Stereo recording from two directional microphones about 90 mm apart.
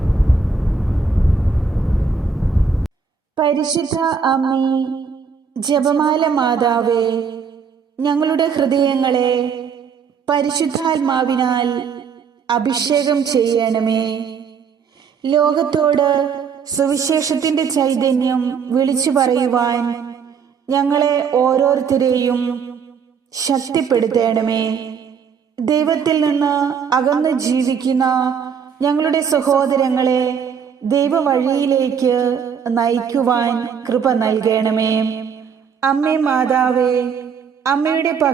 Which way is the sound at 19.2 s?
40° right (ahead or behind).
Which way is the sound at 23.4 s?
40° right (ahead or behind).